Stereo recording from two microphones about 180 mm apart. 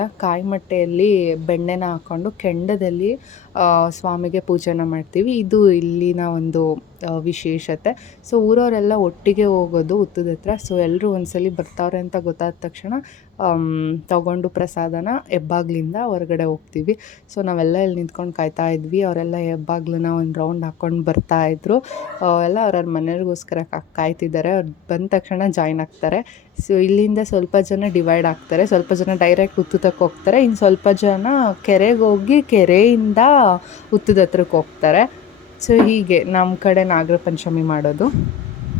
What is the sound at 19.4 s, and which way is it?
A woman's voice, 45° left (ahead or behind).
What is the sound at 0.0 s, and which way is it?
A woman's voice, 40° left (ahead or behind).